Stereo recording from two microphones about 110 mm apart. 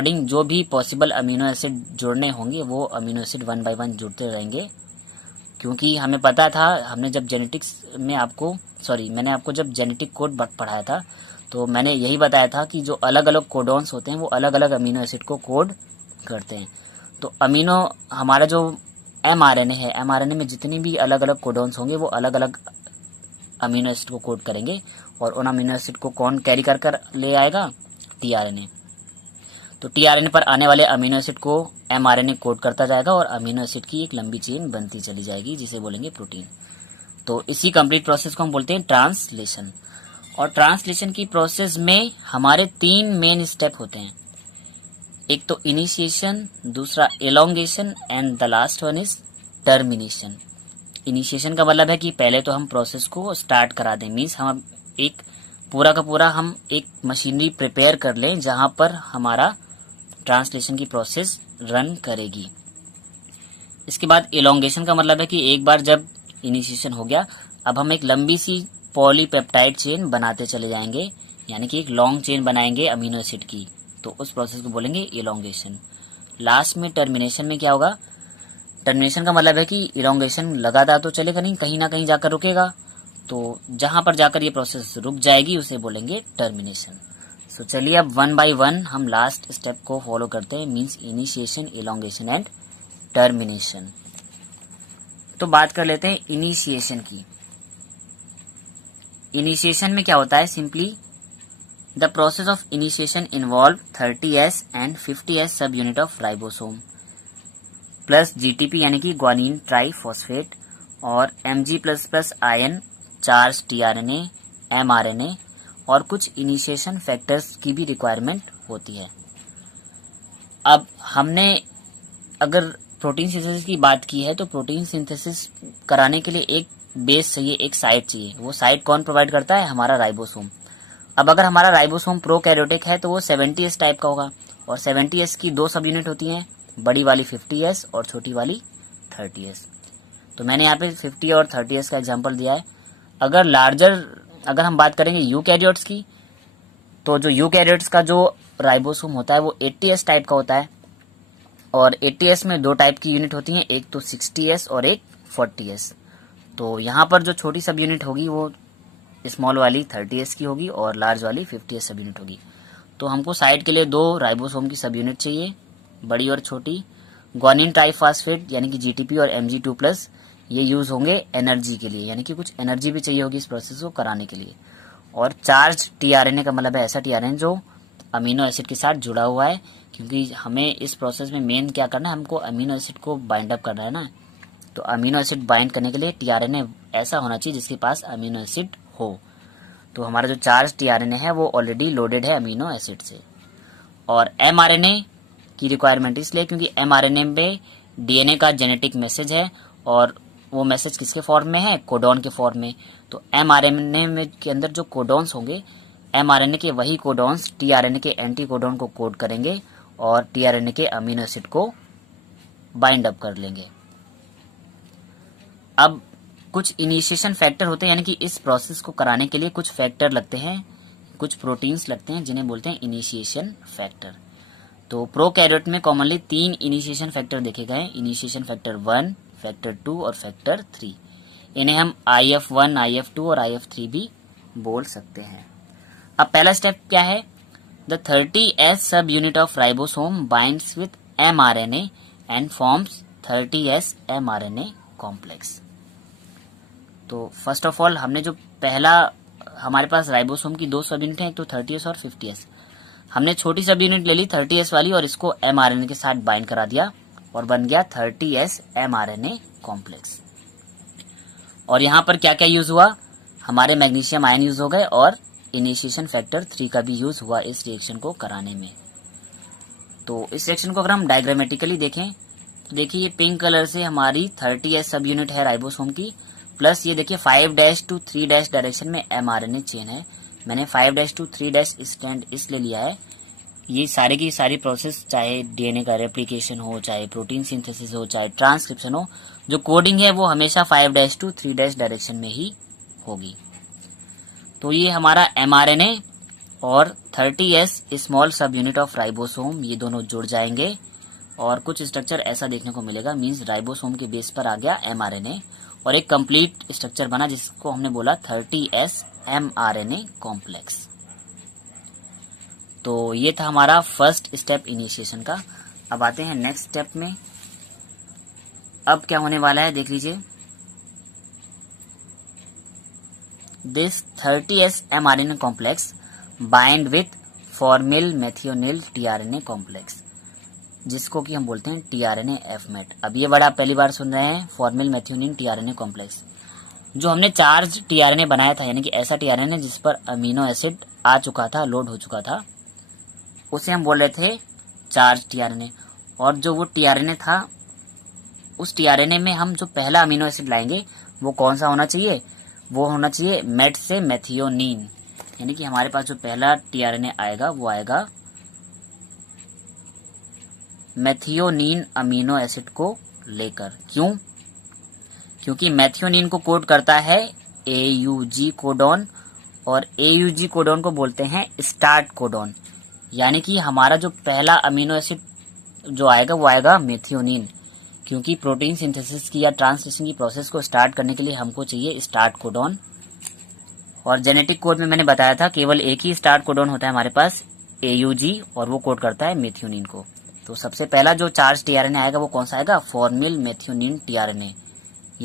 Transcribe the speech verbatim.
जो भी possible amino acid जोड़ने होंगे वो amino acid one by one जुड़ते रहेंगे, क्योंकि हमें पता था, हमने जब जेनेटिक्स में आपको सॉरी मैंने आपको जब जेनेटिक कोड पढ़ाया था तो मैंने यही बताया था कि जो अलग अलग कोडॉन्स होते हैं वो अलग अलग अमीनो एसिड को कोड करते हैं। तो अमीनो हमारा जो एमआरएनए है, एमआरएनए में जितनी भी अलग अलग कोडॉन्स होंगे वो अलग अलग अमीनो एसिड को कोड करेंगे और उन अमीनो एसिड को कौन कैरी कर कर ले आएगा? टीआरएनए। तो टीआरएनए पर आने वाले अमीनो एसिड को एमआरएनए कोड करता जाएगा और अमीनो एसिड की एक लंबी चेन बनती चली जाएगी जिसे बोलेंगे प्रोटीन। तो इसी कंप्लीट प्रोसेस को हम बोलते हैं ट्रांसलेशन। और ट्रांसलेशन की प्रोसेस में हमारे तीन मेन स्टेप होते हैं, एक तो इनिशिएशन, दूसरा elongation and the last one is termination. Initiation का मतलब है कि पहले तो हम प्रोसेस को स्टार्ट करा दें, मीन्स हम एक पूरा का पूरा हम एक मशीनरी प्रिपेयर कर लें जहां पर हमारा ट्रांसलेशन की प्रोसेस रन करेगी। इसके बाद एलोंगेशन का मतलब है कि एक बार जब इनिशिएशन हो गया, अब हम एक लंबी सी पॉलीपेप्टाइड चेन बनाते चले जाएंगे, यानी कि एक लॉन्ग चेन बनाएंगे अमीनो एसिड की, तो उस प्रोसेस को बोलेंगे एलोंगेशन। लास्ट में टर्मिनेशन में क्या होगा? टर्मिनेशन का मतलब है कि एलोंगेशन लगातार तो चलेगा नहीं, कहीं ना कहीं जाकर रुकेगा, तो जहां पर जाकर ये प्रोसेस रुक जाएगी उसे बोलेंगे टर्मिनेशन। सो चलिए अब वन बाय वन हम लास्ट स्टेप को फॉलो करते हैं, means initiation, elongation and termination. तो बात कर लेते हैं इनिशिएशन की। इनिशिएशन में क्या होता है? Simply the process of initiation involve thirty S and fifty S सब unit of ribosome plus GTP यानी कि ग्वानिन ट्राइफॉस्फेट और MG plus plus ion charge tRNA, mRNA और कुछ इनिशिएशन फैक्टर्स की भी रिक्वायरमेंट होती है। अब हमने अगर प्रोटीन सिंथेसिस की बात की है तो प्रोटीन सिंथेसिस कराने के लिए एक बेस चाहिए, एक साइट चाहिए। वो साइट कौन प्रोवाइड करता है? हमारा राइबोसोम। अब अगर हमारा राइबोसोम प्रोकैरियोटिक है तो वो सेवेंटी एस टाइप का होगा और सेवेंटी एस की दो सब यूनिट होती हैं, बड़ी वाली फिफ्टी एस और छोटी वाली थर्टी एस। तो मैंने यहाँ पे फिफ्टी और थर्टी एस का एग्जांपल दिया है। अगर लार्जर अगर हम बात करेंगे यूकैरियोट्स की, तो जो यूकैरियोट्स का जो राइबोसोम होता है वो एटी एस टाइप का होता है और एटी एस में दो टाइप की यूनिट होती हैं, एक तो सिक्सटी एस और एक फोर्टी एस। तो यहाँ पर जो छोटी सब यूनिट होगी वो स्मॉल वाली थर्टी एस की होगी और लार्ज वाली फिफ्टी एस सब यूनिट होगी। तो हमको साइड के लिए दो राइबोसोम की सब यूनिट चाहिए, बड़ी और छोटी। ग्वानिन ट्राइफॉस्फेट यानी कि जीटीपी और एमजी टू प्लस ये यूज होंगे एनर्जी के लिए, यानी कि कुछ एनर्जी भी चाहिए होगी इस प्रोसेस को कराने के लिए। और चार्ज टीआरएनए का मतलब है ऐसा टीआरएनए जो अमीनो एसिड के साथ जुड़ा हुआ है, क्योंकि हमें इस प्रोसेस में मेन क्या करना है, हमको अमीनो एसिड को बाइंड अप करना है ना। तो अमीनो एसिड बाइंड करने के लिए टीआरएनए ऐसा होना चाहिए जिसके पास अमीनो एसिड हो। तो हमारा जो चार्ज टीआरएनए है वो ऑलरेडी लोडेड है अमीनो एसिड से। और एमआरएनए की रिक्वायरमेंट इसलिए क्योंकि एमआरएनए में डीएनए का जेनेटिक मैसेज है और वो मैसेज किसके फॉर्म में है? कोडॉन के फॉर्म में। तो एमआरएनए में के अंदर जो कोडॉन्स होंगे, एमआरएनए के वही कोडॉन्स टीआरएनए के एंटी कोडॉन को कोड करेंगे और टीआरएनए के अमीनो एसिड को बाइंड अप कर लेंगे। अब कुछ इनिशिएशन फैक्टर होते हैं, यानी कि इस प्रोसेस को कराने के लिए कुछ फैक्टर लगते हैं, कुछ प्रोटीन्स लगते हैं जिन्हें बोलते हैं इनिशिएशन फैक्टर। तो प्रोकैरियोट में कॉमनली तीन इनिशिएशन फैक्टर देखे गए, initiation factor one, factor to और फैक्टर थ्री। इन्हें हम I F one, I F two और आई एफ थ्री भी बोल सकते हैं। अब पहला स्टेप क्या है? द थर्टी एस सब unit of ribosome binds with M R N A and forms thirty S M R N a complex. तो फर्स्ट ऑफ ऑल हमने जो पहला हमारे पास राइबोसोम की दो सब यूनिट है, एक तो थर्टी एस और फिफ्टी एस। हमने छोटी सब यूनिट ले ली थर्टी एस वाली और इसको एम आर एन ए के साथ बाइंड करा दिया और बन गया thirty S M R N a complex. और यहाँ पर क्या क्या यूज हुआ? हमारे मैग्नीशियम आयन यूज हो गए और इनिशिएशन फैक्टर थ्री का भी यूज हुआ इस रिएक्शन को कराने में। तो इस रिएक्शन को अगर हम डायग्रामेटिकली देखें तो देखिए ये पिंक कलर से हमारी थर्टी एस सब यूनिट है राइबोसोम की, प्लस ये देखिए five dash to three dash direction में M R N A chain है। मैंने five dash to three dash stand इसलिए लिया है, ये सारे की सारी प्रोसेस चाहे डीएनए का रेप्लिकेशन हो, चाहे प्रोटीन सिंथेसिस हो, चाहे ट्रांसक्रिप्शन हो, जो कोडिंग है वो हमेशा five dash to three dash direction में ही होगी। तो ये हमारा एमआरएनए और थर्टी एस स्मॉल सब यूनिट ऑफ राइबोसोम ये दोनों जुड़ जाएंगे और कुछ स्ट्रक्चर ऐसा देखने को मिलेगा, मींस राइबोसोम के बेस पर आ गया एमआरएनए और एक कंप्लीट स्ट्रक्चर बना जिसको हमने बोला थर्टी एस एमआरएनए कॉम्प्लेक्स। तो ये था हमारा फर्स्ट स्टेप इनिशिएशन का। अब आते हैं नेक्स्ट स्टेप में। अब क्या होने वाला है देख लीजिए। This thirty S mRNA complex bind with formal मेथियोनिल tRNA complex, जिसको कि हम बोलते हैं टीआरएनए एफमेट। अब ये वर्ड आप पहली बार सुन रहे हैं, फॉर्मिल मेथियोनिल टीआरएनए कॉम्प्लेक्स। जो हमने चार्ज टीआरएनए बनाया था, यानी कि ऐसा टीआरएनए जिस पर अमीनो एसिड आ चुका था, लोड हो चुका था, उसे हम बोल रहे थे चार्ज टीआरएनए। और जो वो टीआरएनए था, उस टीआरएनए में हम जो पहला अमीनो एसिड लाएंगे वो कौन सा होना चाहिए? वो होना चाहिए मेट से मेथियोनीन, यानी कि हमारे पास जो पहला टीआरएनए आएगा वो आएगा मेथियोनीन अमीनो एसिड को लेकर। क्यों? क्योंकि मेथियोनीन को कोड करता है एयूजी कोडॉन और एयूजी कोडॉन को बोलते हैं स्टार्ट कोडॉन, यानी कि हमारा जो पहला अमीनो एसिड जो आएगा वो आएगा मेथियोनीन, क्योंकि प्रोटीन सिंथेसिस की या ट्रांसलेशन की प्रोसेस को स्टार्ट करने के लिए हमको चाहिए स्टार्ट कोडॉन। और जेनेटिक कोड में मैंने बताया था केवल एक ही स्टार्ट कोडॉन होता है हमारे पास, एयूजी, और वो कोड करता है मेथियोनीन को। तो सबसे पहला जो चार्ज टीआरएनए आएगा वो कौन सा आएगा? Formal methionine tRNA.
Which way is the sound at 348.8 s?
45° right (ahead or behind).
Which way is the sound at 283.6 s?
90° right.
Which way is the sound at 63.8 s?
60° right (ahead or behind).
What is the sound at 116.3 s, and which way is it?
A man's voice, 30° right (ahead or behind).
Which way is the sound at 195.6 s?
35° right (ahead or behind).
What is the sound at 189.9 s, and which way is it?
Speech, 25° right (ahead or behind).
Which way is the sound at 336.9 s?
55° right (ahead or behind).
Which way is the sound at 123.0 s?
55° right (ahead or behind).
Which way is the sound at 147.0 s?
25° right (ahead or behind).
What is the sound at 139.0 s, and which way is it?
Speech, 20° right (ahead or behind).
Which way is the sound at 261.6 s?
50° right (ahead or behind).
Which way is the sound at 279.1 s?
35° right (ahead or behind).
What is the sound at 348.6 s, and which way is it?
Speech, 35° right (ahead or behind).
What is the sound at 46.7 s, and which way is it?
A man's voice, 55° right (ahead or behind).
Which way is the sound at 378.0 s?
50° right (ahead or behind).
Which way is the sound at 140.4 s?
35° right (ahead or behind).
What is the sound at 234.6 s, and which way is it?
A woman's voice, 30° right (ahead or behind).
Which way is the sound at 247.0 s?
35° right (ahead or behind).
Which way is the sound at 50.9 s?
55° right (ahead or behind).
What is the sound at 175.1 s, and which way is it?
Speech, 25° right (ahead or behind).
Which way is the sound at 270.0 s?
30° right (ahead or behind).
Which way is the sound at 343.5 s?
30° right (ahead or behind).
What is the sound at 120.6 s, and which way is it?
A woman's voice, 50° right (ahead or behind).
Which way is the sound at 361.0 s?
35° right (ahead or behind).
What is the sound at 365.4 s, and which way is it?
Speech, 35° right (ahead or behind).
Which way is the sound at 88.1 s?
35° right (ahead or behind).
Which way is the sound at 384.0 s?
30° right (ahead or behind).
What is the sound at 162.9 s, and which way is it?
Speech, 40° right (ahead or behind).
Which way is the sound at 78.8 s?
35° right (ahead or behind).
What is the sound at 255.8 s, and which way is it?
Speech, 35° right (ahead or behind).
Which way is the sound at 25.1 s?
30° right (ahead or behind).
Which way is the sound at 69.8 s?
40° right (ahead or behind).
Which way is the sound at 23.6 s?
50° right (ahead or behind).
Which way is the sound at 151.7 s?
30° right (ahead or behind).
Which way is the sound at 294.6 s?
50° right (ahead or behind).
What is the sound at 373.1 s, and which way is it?
Speech, 45° right (ahead or behind).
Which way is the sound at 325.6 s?
30° right (ahead or behind).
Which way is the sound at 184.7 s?
30° right (ahead or behind).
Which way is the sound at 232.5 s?
50° right (ahead or behind).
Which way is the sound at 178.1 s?
50° right (ahead or behind).